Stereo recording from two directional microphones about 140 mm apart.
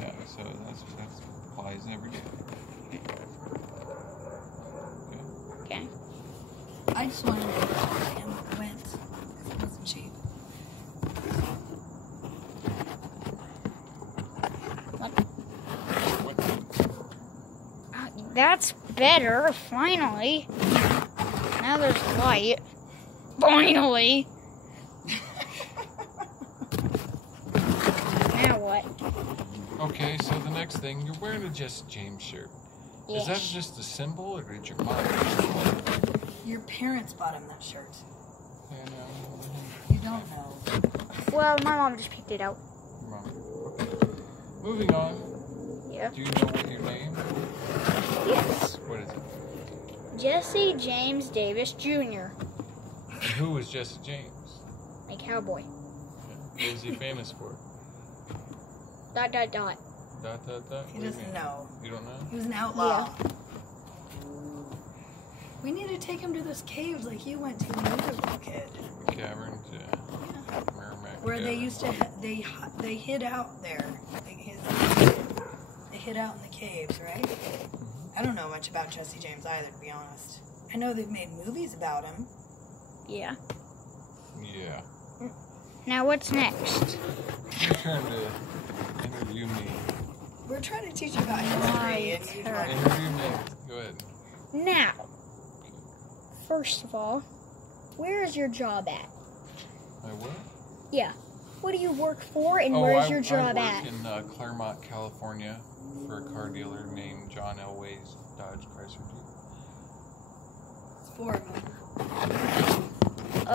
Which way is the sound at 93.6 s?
5° left (ahead or behind).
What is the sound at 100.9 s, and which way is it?
A woman's voice, 90° right.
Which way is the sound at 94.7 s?
75° right (ahead or behind).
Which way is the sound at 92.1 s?
15° right (ahead or behind).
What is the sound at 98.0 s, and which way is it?
Speech, 75° right (ahead or behind).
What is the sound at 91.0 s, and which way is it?
Vehicle, 5° left (ahead or behind).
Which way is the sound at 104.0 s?
5° left (ahead or behind).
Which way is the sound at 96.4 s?
65° right (ahead or behind).